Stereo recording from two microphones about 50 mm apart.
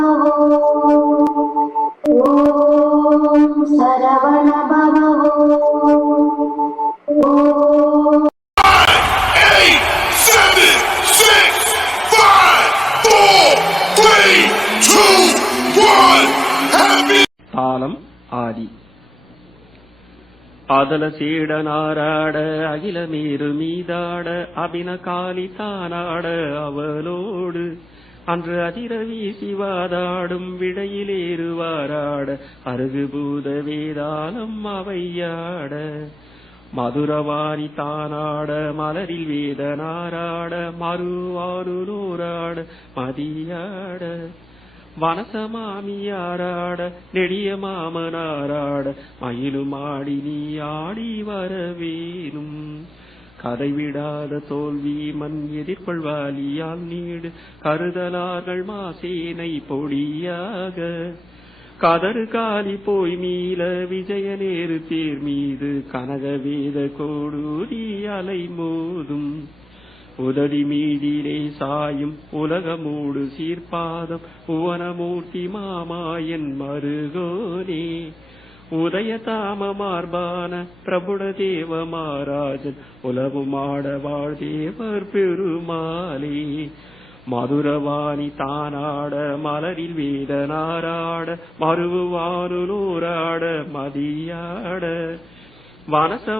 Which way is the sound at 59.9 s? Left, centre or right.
Left.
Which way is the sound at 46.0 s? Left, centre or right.
Left.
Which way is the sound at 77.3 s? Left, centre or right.
Left.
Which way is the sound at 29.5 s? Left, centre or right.
Centre.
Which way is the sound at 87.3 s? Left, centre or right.
Centre.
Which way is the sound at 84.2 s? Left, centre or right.
Centre.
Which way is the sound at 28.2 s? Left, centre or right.
Centre.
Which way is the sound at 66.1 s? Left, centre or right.
Centre.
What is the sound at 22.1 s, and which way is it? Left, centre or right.
Music, left.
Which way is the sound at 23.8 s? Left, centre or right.
Centre.